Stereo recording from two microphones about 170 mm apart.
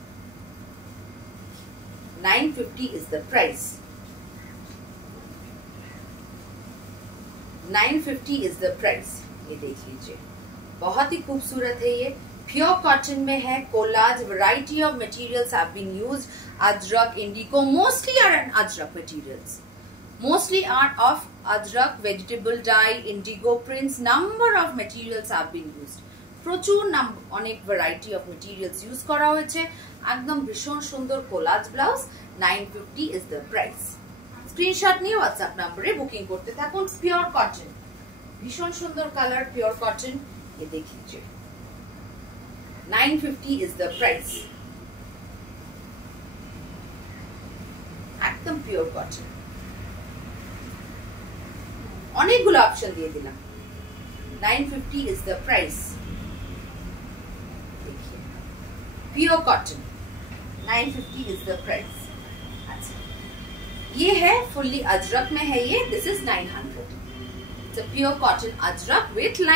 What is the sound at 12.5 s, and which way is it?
A woman's voice, 25° right (ahead or behind).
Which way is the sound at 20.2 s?
25° right (ahead or behind).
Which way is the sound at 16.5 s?
20° right (ahead or behind).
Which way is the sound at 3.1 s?
20° right (ahead or behind).